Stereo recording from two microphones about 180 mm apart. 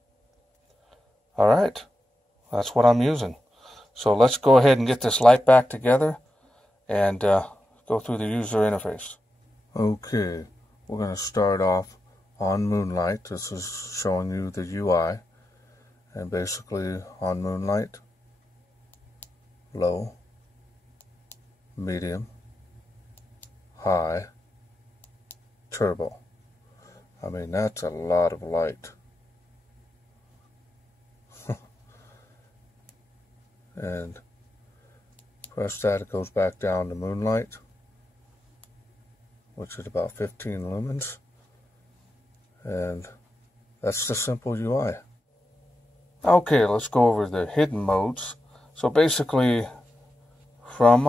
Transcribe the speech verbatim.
All right, that's what I'm using. So let's go ahead and get this light back together and uh, go through the user interface. Okay, we're going to start off on Moonlight. This is showing you the U I. And basically on Moonlight, low, medium, high, turbo. I mean, that's a lot of light. And press that, it goes back down to Moonlight, which is about fifteen lumens. And that's the simple U I. Okay, let's go over the hidden modes. So basically, from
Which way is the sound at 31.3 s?
15° left (ahead or behind).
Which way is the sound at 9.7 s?
20° left (ahead or behind).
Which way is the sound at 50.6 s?
5° left (ahead or behind).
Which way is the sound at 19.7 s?
20° left (ahead or behind).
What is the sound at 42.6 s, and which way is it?
Speech, 15° left (ahead or behind).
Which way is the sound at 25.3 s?
15° left (ahead or behind).